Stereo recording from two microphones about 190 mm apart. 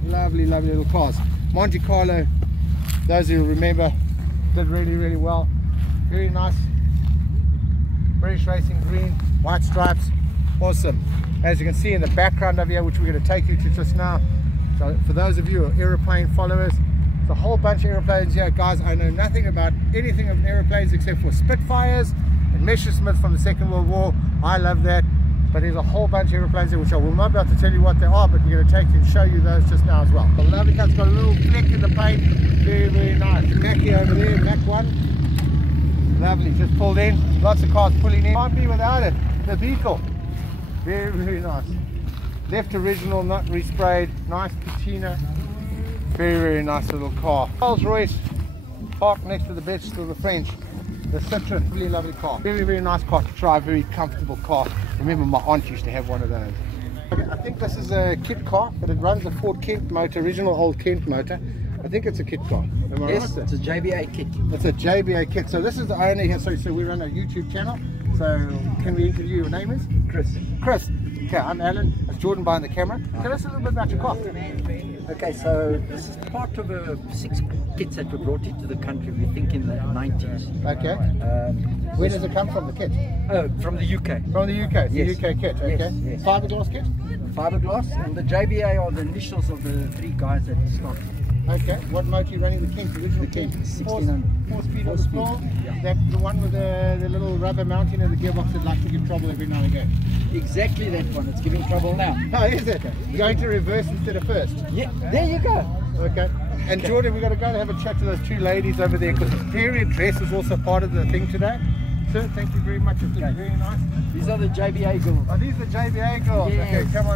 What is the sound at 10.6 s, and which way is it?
Speech, 35° left (ahead or behind).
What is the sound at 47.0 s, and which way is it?
Speech, 5° left (ahead or behind).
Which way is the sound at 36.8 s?
5° right (ahead or behind).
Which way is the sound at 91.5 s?
35° right (ahead or behind).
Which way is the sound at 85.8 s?
30° right (ahead or behind).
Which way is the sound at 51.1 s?
20° right (ahead or behind).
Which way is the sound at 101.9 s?
40° right (ahead or behind).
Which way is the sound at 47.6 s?
10° right (ahead or behind).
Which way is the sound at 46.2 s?
5° right (ahead or behind).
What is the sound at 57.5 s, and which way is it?
Speech, 20° right (ahead or behind).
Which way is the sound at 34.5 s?
35° right (ahead or behind).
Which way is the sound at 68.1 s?
15° right (ahead or behind).